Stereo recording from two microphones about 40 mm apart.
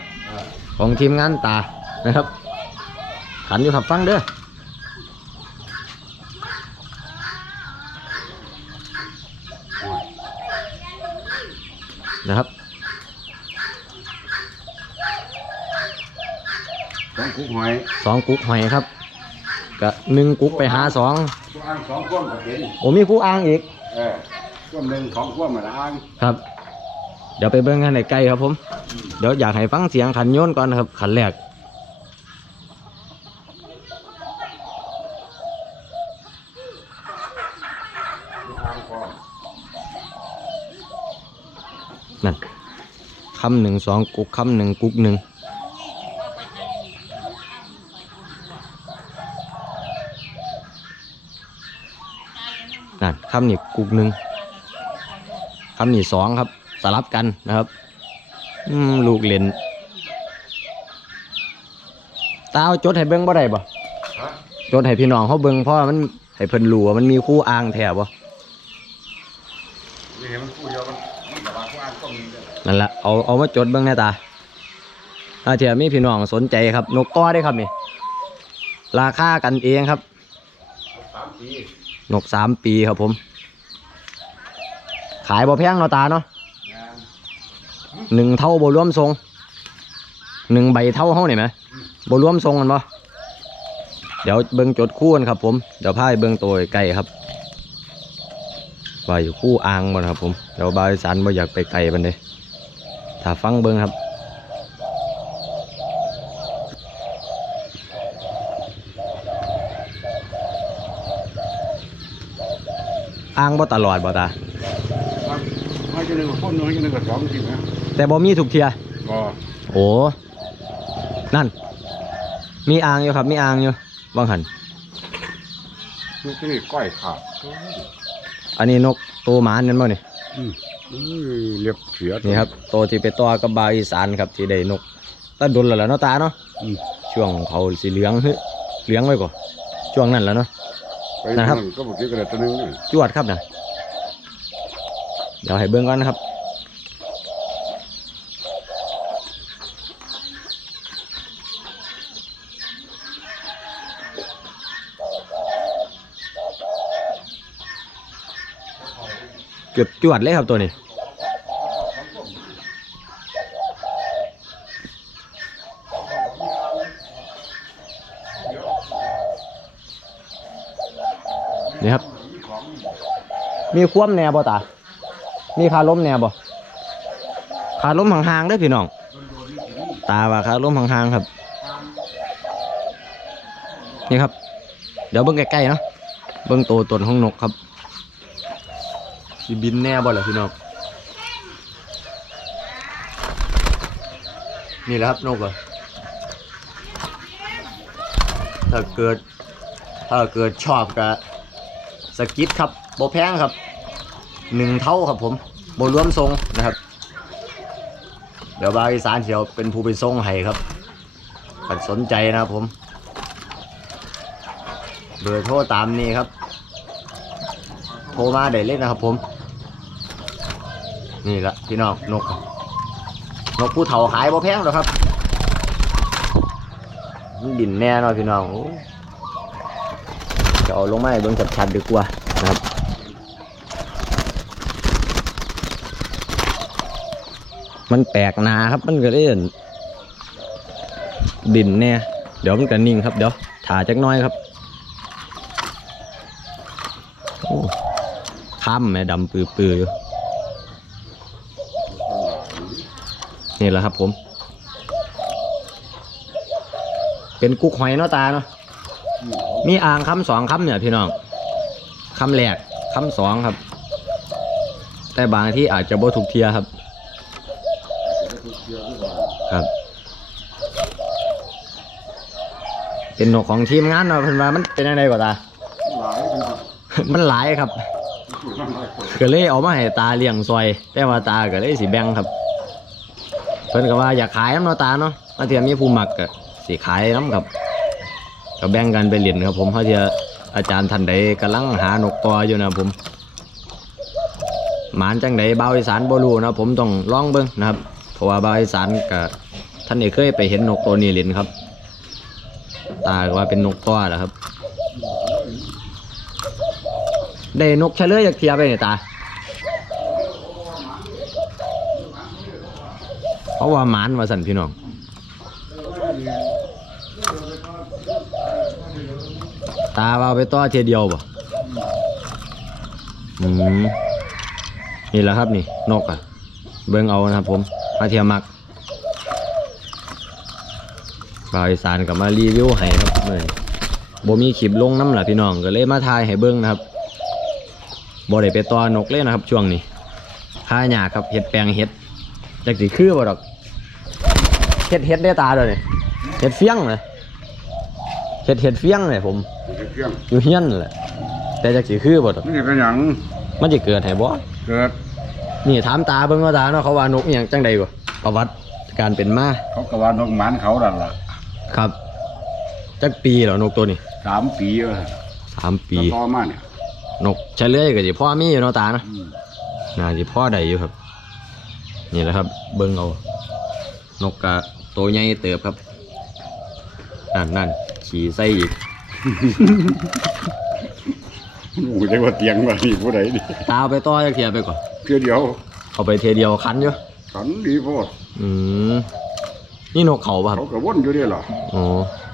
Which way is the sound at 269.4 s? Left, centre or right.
Right.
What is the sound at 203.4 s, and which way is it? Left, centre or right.
Bird, right.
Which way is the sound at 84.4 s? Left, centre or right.
Right.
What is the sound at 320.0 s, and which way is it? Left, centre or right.
Speech, right.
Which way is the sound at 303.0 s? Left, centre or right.
Right.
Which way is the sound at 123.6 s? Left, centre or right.
Right.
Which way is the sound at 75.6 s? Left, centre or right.
Right.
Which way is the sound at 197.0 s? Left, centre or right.
Right.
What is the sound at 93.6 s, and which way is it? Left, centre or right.
Bird, right.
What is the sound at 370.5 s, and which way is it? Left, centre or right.
Speech, right.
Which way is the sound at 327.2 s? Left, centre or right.
Right.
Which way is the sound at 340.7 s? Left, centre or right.
Right.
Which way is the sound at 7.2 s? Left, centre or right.
Right.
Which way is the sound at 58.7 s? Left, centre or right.
Right.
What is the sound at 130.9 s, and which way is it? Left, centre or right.
Speech, right.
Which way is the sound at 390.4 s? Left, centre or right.
Right.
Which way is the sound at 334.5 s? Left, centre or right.
Right.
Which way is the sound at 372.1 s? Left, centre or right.
Right.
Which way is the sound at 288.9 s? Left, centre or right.
Right.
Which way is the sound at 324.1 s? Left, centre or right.
Right.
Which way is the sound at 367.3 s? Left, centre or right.
Right.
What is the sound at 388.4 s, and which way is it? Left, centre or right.
Bird, right.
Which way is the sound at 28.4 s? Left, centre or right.
Right.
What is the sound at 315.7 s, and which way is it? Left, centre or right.
Bird, right.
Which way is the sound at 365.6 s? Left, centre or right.
Right.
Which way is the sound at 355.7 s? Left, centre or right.
Right.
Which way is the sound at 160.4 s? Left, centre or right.
Right.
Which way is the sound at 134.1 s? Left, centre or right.
Right.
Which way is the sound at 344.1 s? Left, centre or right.
Right.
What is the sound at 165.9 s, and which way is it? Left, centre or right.
Chicken, right.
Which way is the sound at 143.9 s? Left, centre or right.
Right.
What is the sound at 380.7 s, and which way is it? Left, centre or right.
Bird, right.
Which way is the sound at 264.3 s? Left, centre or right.
Right.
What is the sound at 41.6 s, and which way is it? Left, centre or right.
Chicken, right.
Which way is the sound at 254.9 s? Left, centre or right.
Right.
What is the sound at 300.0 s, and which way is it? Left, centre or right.
Speech, right.